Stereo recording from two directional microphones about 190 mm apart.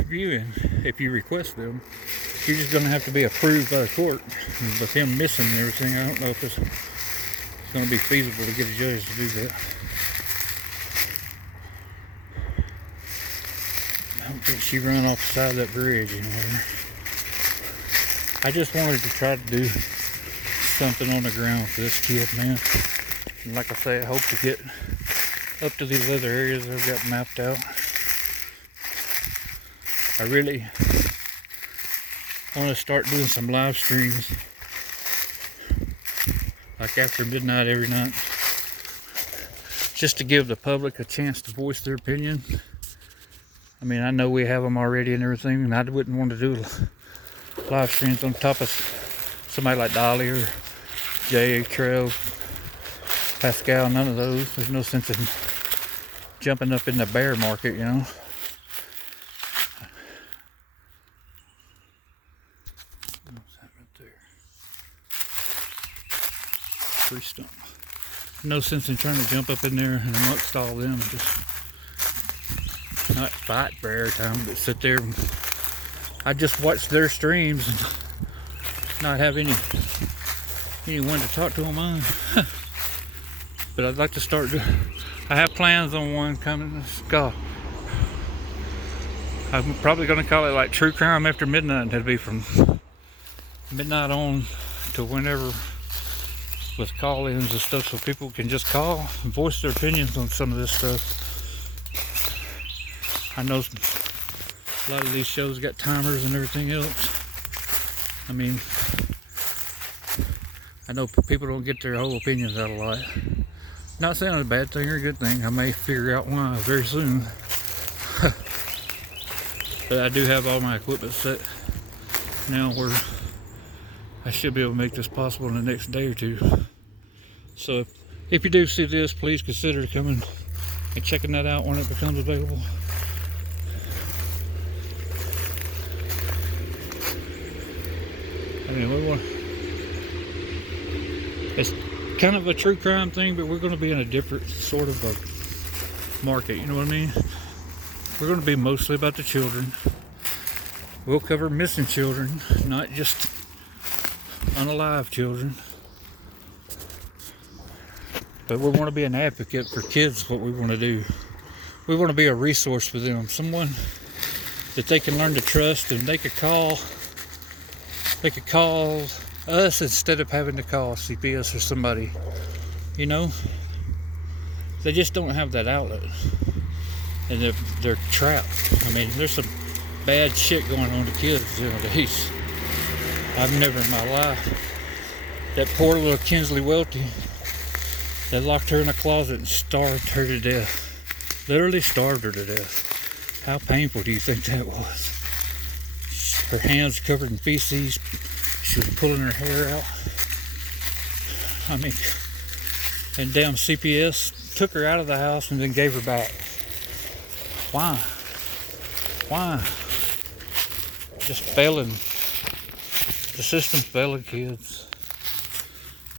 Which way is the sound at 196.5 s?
40° right (ahead or behind).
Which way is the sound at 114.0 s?
20° right (ahead or behind).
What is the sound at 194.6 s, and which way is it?
Speech, 40° right (ahead or behind).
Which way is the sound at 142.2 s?
45° right (ahead or behind).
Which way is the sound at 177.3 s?
35° right (ahead or behind).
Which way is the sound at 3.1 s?
25° right (ahead or behind).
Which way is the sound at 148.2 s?
40° right (ahead or behind).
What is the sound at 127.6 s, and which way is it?
Speech, 40° right (ahead or behind).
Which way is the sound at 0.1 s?
35° right (ahead or behind).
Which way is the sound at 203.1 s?
35° right (ahead or behind).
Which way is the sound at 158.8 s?
10° right (ahead or behind).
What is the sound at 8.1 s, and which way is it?
Speech, 50° right (ahead or behind).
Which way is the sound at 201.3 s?
40° right (ahead or behind).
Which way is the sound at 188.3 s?
35° right (ahead or behind).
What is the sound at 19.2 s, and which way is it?
Speech, 15° right (ahead or behind).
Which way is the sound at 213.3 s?
5° right (ahead or behind).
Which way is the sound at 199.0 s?
55° right (ahead or behind).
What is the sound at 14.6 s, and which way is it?
Speech, 40° right (ahead or behind).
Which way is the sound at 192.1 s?
55° right (ahead or behind).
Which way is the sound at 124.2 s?
40° right (ahead or behind).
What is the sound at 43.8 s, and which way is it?
Speech, 5° right (ahead or behind).